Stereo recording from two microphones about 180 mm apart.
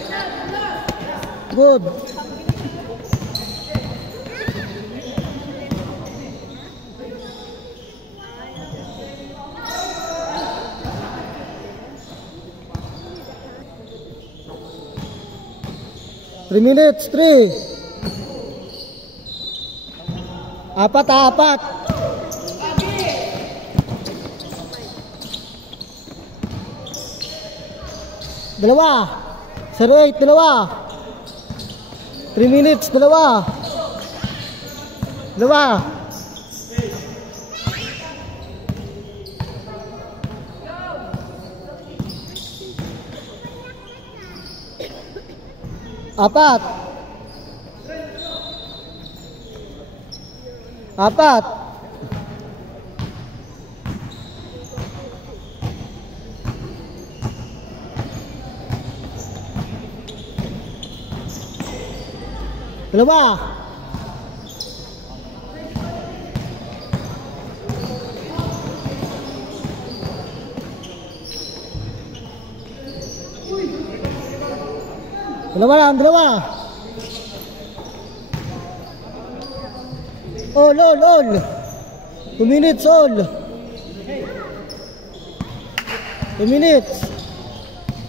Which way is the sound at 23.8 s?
25° right (ahead or behind).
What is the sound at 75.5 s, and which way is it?
A man's voice, 30° right (ahead or behind).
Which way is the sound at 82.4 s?
45° left (ahead or behind).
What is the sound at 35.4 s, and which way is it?
Speech, 5° left (ahead or behind).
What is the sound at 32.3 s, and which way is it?
Speech, 40° left (ahead or behind).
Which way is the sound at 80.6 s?
45° left (ahead or behind).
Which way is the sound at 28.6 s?
35° left (ahead or behind).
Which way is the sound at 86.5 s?
45° left (ahead or behind).